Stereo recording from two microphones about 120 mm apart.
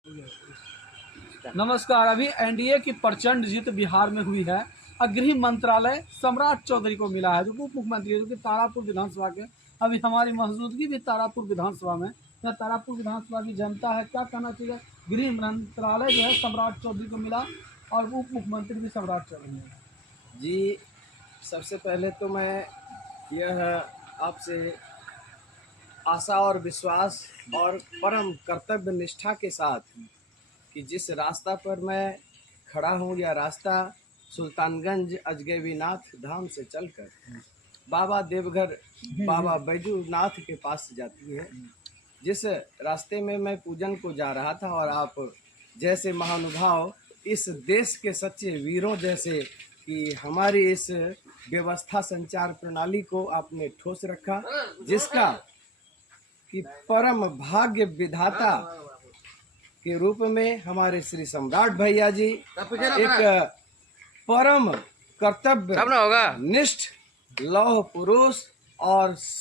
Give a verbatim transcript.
नमस्कार। अभी एनडीए की प्रचंड जीत बिहार में हुई है। गृह मंत्रालय सम्राट चौधरी को मिला है, जो उप मुख्यमंत्री है, जो कि तारापुर विधानसभा के अभी हमारी मौजूदगी भी तारापुर विधानसभा में। यह तारापुर विधानसभा की जनता है, क्या कहना चाहिए? गृह मंत्रालय जो है सम्राट चौधरी को मिला और उप मुख्यमंत्री भी सम्राट चौधरी मिला। जी, सबसे पहले तो मैं यह आपसे आशा और विश्वास और परम कर्तव्य निष्ठा के साथ कि जिस रास्ता पर मैं खड़ा हूँ, यह रास्ता सुल्तानगंज अजगैबीनाथ धाम से चलकर बाबा देवघर बाबा बैजूनाथ के पास जाती है। जिस रास्ते में मैं पूजन को जा रहा था और आप जैसे महानुभाव, इस देश के सच्चे वीरों जैसे कि हमारी इस व्यवस्था संचार प्रणाली को आपने ठोस रखा, जिसका कि परम भाग्य विधाता के रूप में हमारे श्री सम्राट भैया जी एक परम कर्तव्य निष्ठ लौह पुरुष और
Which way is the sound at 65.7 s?
Centre (ahead or behind).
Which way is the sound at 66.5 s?
45° left (ahead or behind).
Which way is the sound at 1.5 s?
45° left (ahead or behind).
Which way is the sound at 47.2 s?
45° left (ahead or behind).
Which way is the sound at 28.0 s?
50° left (ahead or behind).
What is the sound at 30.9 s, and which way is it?
Speech, 50° left (ahead or behind).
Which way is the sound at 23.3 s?
60° left (ahead or behind).